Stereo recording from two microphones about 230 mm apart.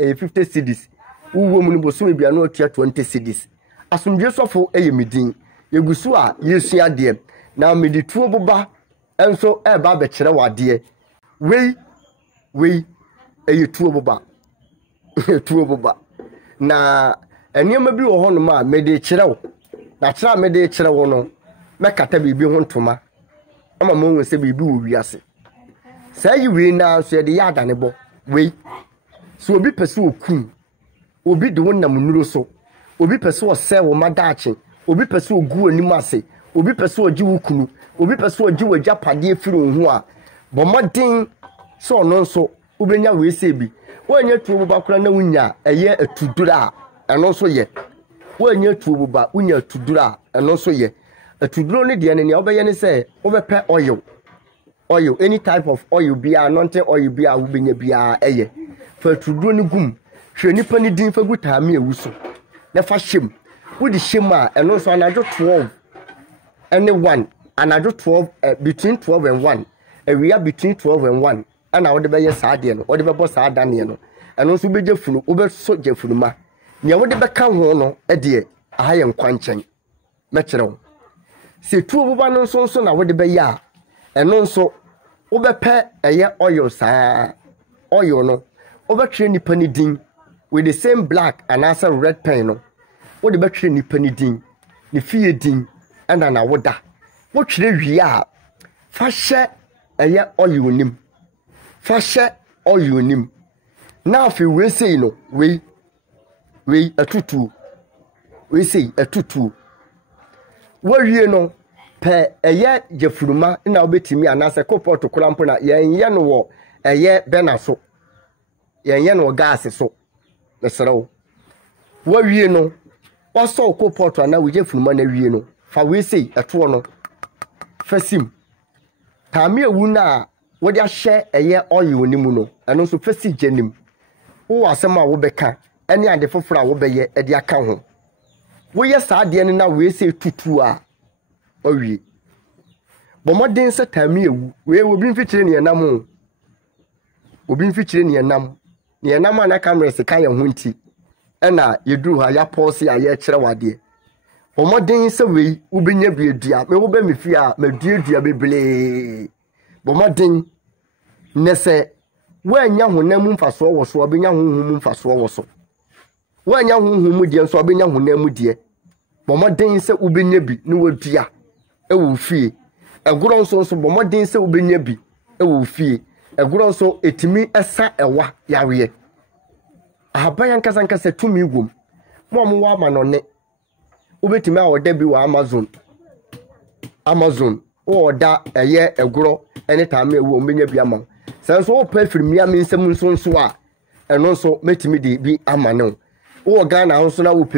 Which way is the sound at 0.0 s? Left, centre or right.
Right.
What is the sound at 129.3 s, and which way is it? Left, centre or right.
Speech, right.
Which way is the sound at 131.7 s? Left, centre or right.
Right.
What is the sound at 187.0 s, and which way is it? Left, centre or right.
A man's voice, right.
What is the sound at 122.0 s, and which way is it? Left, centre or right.
Speech, right.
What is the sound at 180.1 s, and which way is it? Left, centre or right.
A man's voice, right.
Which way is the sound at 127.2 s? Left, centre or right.
Right.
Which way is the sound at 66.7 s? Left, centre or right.
Right.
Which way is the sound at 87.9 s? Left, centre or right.
Right.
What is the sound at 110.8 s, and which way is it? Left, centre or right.
Speech, right.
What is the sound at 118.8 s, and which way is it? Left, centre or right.
Speech, right.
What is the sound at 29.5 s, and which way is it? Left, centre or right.
Speech, right.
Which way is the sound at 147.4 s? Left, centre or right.
Right.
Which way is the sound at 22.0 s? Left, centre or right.
Right.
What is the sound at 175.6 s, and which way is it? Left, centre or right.
A man's voice, right.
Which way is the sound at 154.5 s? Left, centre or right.
Right.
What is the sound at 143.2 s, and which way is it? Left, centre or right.
Speech, right.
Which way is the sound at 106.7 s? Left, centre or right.
Right.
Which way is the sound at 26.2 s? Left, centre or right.
Right.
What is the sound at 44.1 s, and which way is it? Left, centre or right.
Speech, right.